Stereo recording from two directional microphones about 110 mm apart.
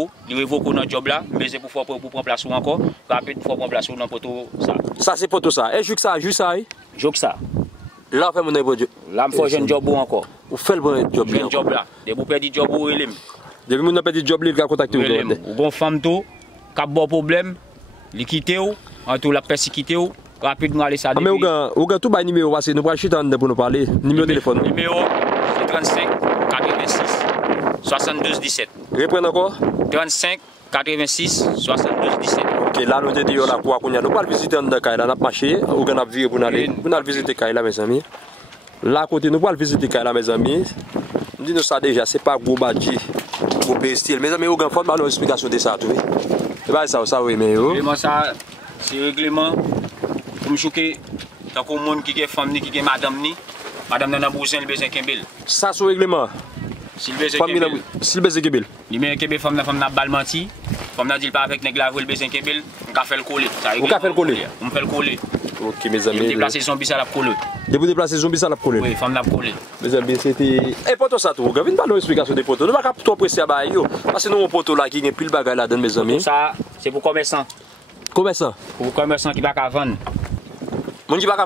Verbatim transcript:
il révoque dans job là, mais c'est pour faire pour prendre place encore, rapide pour prendre place dans poto ça. Ça c'est pour tout ça. Et juste ça, juste ça. Juste ça. Là fait mon job. Là me faut jeune job encore. Ou fait le bon job. Jeune job là. Dès vous perdez job ou relem. Depuis mon perdu job, il va contacter vous. Ou bon femme tout, cap bon problème, li quitter ou, en tout la persécuter ou, rapidement aller ça. Mais ou gan, ou gan tout ba numéro parce que nous pas chuter pour nous parler. Numéro de téléphone. Numéro trente-cinq quatre-vingt-six soixante-douze dix-sept. Reprenez encore. trente-cinq quatre-vingt-six soixante-douze dix-sept. OK, là nous te dit là pour qu'on y a nous pas visiter dans Kaila, n'a marché, ou gan a viré pour aller, pour aller visiter Kaila mes amis. Là côté nous pas visiter Kaila mes amis. Dis nous ça déjà, c'est pas gros badji. Pour payer style. Mes amis, vous avez une bonne explication de ça, oui. C'est pas ça, ça, oui, mais vous. Ça, c'est règlement. Pour me choquer, tant qu'on monde qui est femme, qui est madame, madame n'a pas besoin de besoin de Kembel. Ça, c'est règlement. Si le besoin de Kembel. Si le besoin de Kembel. Il met Kembel, femme n'a pas balle menti. Femme n'a dit pas avec nèg la le besoin de Kembel. On va faire le coller. On va faire le coller. On fait le coller. Ok, mes amis. Déplacer zombie à la coller. Vous déplacer zombie à la coller. Oui, femme n'a pas collé. Mes amis, c'était. Et pour tout ça, vous avez une bonne explication des poteaux. Nous ne pouvons pas trop apprécier à yo. Parce que nous, on poteau là qui est plus le bagage là-dedans, mes amis. Ça, c'est pour commerçants. Commerçants. Pour commerçants qui ne peuvent pas vendre. Mon qui va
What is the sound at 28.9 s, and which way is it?
Speech, 10° left (ahead or behind).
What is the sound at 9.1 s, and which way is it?
Speech, 25° right (ahead or behind).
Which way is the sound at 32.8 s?
15° left (ahead or behind).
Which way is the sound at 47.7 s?
10° right (ahead or behind).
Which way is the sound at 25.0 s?
20° right (ahead or behind).